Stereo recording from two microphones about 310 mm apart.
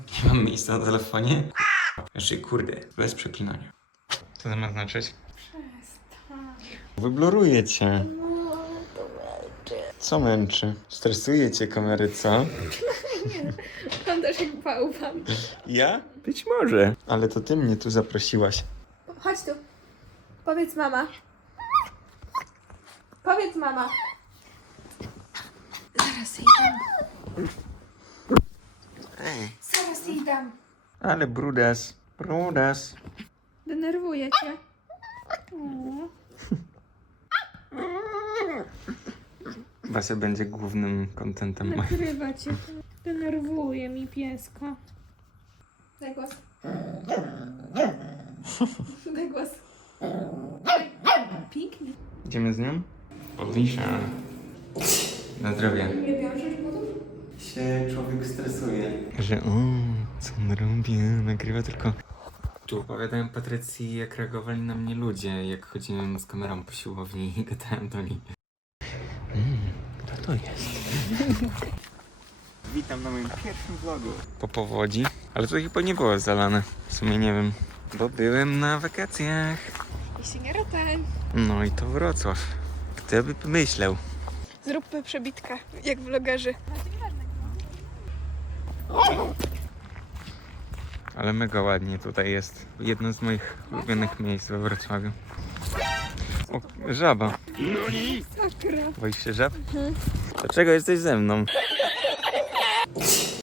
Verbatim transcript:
Nie mam miejsca na telefonie? Znaczy, kurde, bez przeklinania. Co to ma znaczyć? Przestań. Wybluruję cię. No, to męczy. Co męczy? Stresuje cię kamery, co? Nie, pan też jak bałwan. Ja? Być może. Ale to ty mnie tu zaprosiłaś. Chodź tu. Powiedz mama. Powiedz mama. Zaraz jej dam. Ej. Zaraz jej dam. Ale brudas, brudas. Denerwuje cię. Basia będzie głównym kontentem. Nakrywa cię. Denerwuje mi pieska. Daj głos. Daj głos. Pięknie. Idziemy z nią? Podwisza. Na zdrowie. Nie wiążesz butów? Się człowiek stresuje. Że o, co on robi? Nagrywa tylko. Tu opowiadałem Patrycji, jak reagowali na mnie ludzie, jak chodziłem z kamerą po siłowni i gadałem do nich. Mm, kto to jest? Witam na moim pierwszym vlogu. Po powodzi, ale to chyba nie było zalane. W sumie nie wiem, bo byłem na wakacjach. I się nie rotem. No i to Wrocław. Kto by pomyślał? Zróbmy przebitkę, jak vlogerzy. Ale mega ładnie tutaj jest. Jedno z moich ulubionych miejsc we Wrocławiu. O, żaba. Sakra. Boisz się żab? Mhm. Dlaczego jesteś ze mną?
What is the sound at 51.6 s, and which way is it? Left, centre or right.
Speech, left.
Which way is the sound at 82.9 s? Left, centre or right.
Centre.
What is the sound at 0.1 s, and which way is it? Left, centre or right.
Speech, centre.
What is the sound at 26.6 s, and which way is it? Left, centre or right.
Dog, left.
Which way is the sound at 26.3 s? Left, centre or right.
Centre.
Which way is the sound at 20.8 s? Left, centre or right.
Centre.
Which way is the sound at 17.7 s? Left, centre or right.
Left.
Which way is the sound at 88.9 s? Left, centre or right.
Centre.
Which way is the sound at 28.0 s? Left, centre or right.
Centre.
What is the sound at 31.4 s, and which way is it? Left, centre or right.
Speech, centre.